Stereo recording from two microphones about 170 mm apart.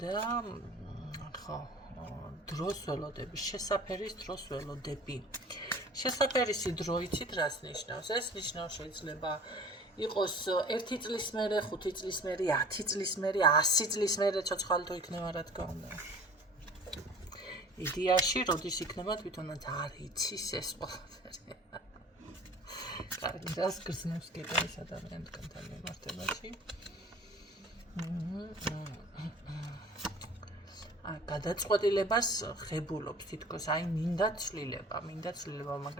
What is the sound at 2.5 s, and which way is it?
Speech, 20° left (ahead or behind).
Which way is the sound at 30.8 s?
25° left (ahead or behind).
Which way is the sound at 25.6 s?
Centre (ahead or behind).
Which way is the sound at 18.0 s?
25° left (ahead or behind).